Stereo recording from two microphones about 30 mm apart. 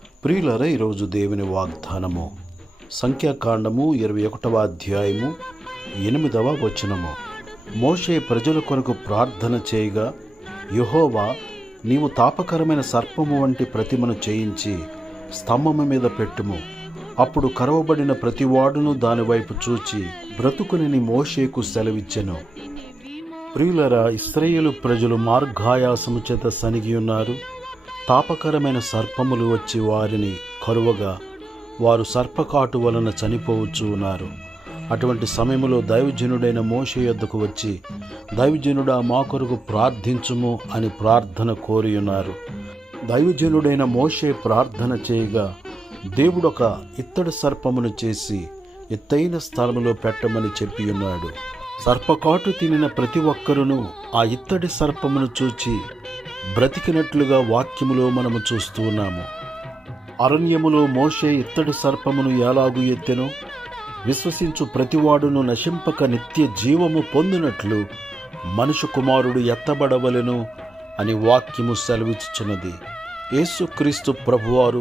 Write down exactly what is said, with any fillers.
ప్రియులారా, ఈరోజు దేవుని వాగ్దానము సంఖ్యాకాండము ఇరవై ఒకటవ అధ్యాయము ఎనిమిదవ వచనము. మోషే ప్రజల కొరకు ప్రార్థన చేయగా, యెహోవా, నీవు తాపకరమైన సర్పము వంటి ప్రతిమను చేయించి స్తంభము మీద పెట్టుము. అప్పుడు కరవబడిన ప్రతివాడును దానివైపు చూచి బ్రతుకుని మోషేకు సెలవిచ్చెను. ప్రియులరా, ఇశ్రాయేలు ప్రజలు మార్గాయాసము చేత సనిగి ఉన్నారు. తాపకరమైన సర్పములు వచ్చి వారిని కరువగా వారు సర్పకాటు వలన చనిపోవచ్చు ఉన్నారు. అటువంటి సమయంలో దైవజనుడైన మోషే యొద్దకు వచ్చి, దైవజనుడా, మా కొరకు ప్రార్థించుము అని ప్రార్థన కోరి ఉన్నారు. దైవజనుడైన మోషే ప్రార్థన చేయగా, దేవుడొక ఇత్తడి సర్పమును చేసి ఎత్తైన స్థలములో పెట్టమని చెప్పి ఉన్నాడు. సర్పకాటు తినిన ప్రతి ఒక్కరును ఆ ఇత్తడి సర్పమును చూచి బ్రతికినట్లుగా వాక్యములో మనము చూస్తూ ఉన్నాము. అరణ్యములో మోషే ఇత్తడి సర్పమును ఎలాగు ఎత్తెనో, విశ్వసించు ప్రతివాడును నశింపక నిత్య జీవము పొందినట్లు మనుష్య కుమారుడు ఎత్తబడవలెను అని వాక్యము సెలవిచ్చుచున్నది. యేసుక్రీస్తు ప్రభువారు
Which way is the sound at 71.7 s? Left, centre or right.
Centre.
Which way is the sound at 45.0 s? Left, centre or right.
Right.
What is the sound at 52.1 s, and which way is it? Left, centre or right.
Speech, right.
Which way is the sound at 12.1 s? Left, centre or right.
Left.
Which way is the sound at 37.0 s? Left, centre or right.
Centre.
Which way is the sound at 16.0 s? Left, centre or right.
Centre.